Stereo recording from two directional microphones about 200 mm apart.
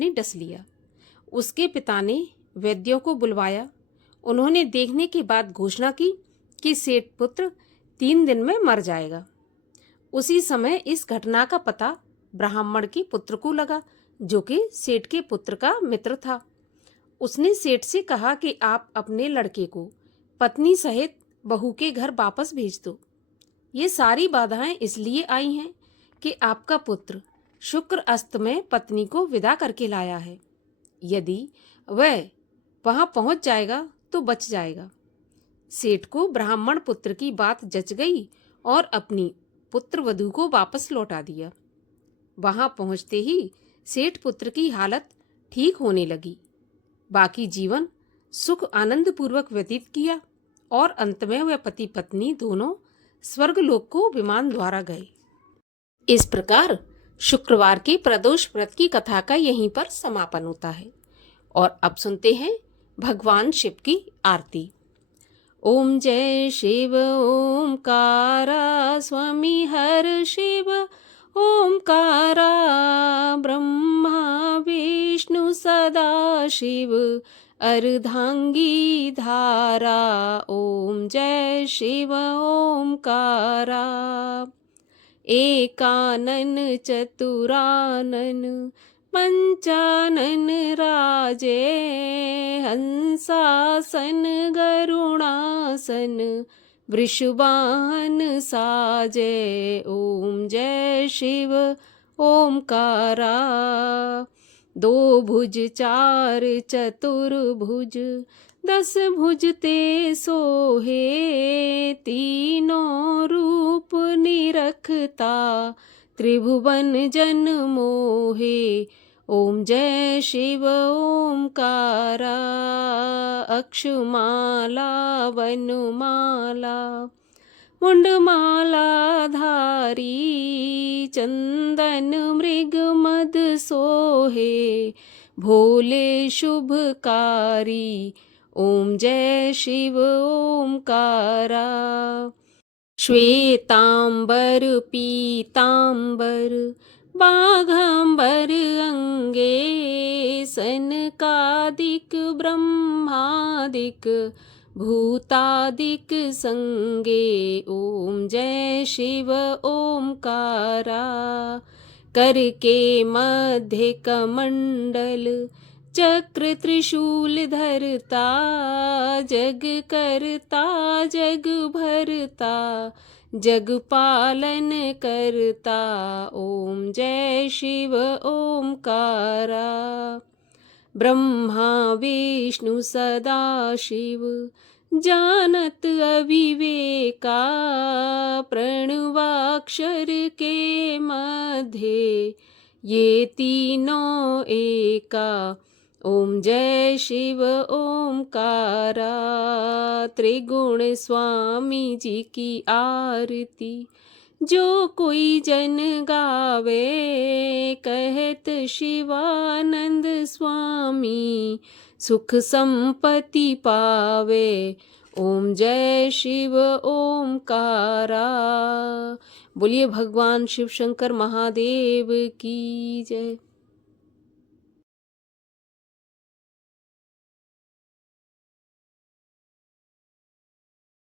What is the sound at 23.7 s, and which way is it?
A woman's voice, 30° left (ahead or behind).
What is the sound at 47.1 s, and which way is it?
A woman's voice, 40° left (ahead or behind).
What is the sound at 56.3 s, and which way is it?
A woman's voice, 35° left (ahead or behind).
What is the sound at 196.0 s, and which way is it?
Mantra, 30° left (ahead or behind).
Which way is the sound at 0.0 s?
40° left (ahead or behind).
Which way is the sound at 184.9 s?
30° left (ahead or behind).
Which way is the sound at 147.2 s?
35° left (ahead or behind).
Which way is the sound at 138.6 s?
35° left (ahead or behind).